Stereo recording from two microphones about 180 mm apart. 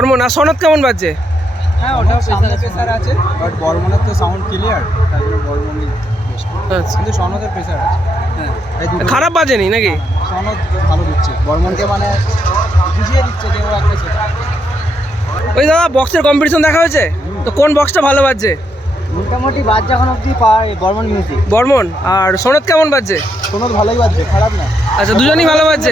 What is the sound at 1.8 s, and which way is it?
Speech, 35° left (ahead or behind).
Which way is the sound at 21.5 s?
15° left (ahead or behind).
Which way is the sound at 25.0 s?
5° left (ahead or behind).